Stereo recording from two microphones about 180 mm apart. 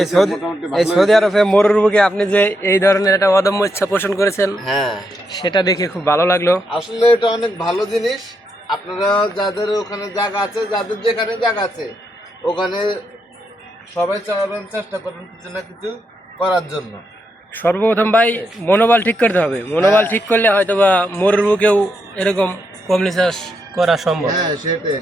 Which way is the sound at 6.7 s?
5° right (ahead or behind).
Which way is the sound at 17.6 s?
10° left (ahead or behind).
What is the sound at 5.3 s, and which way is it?
Speech, 25° left (ahead or behind).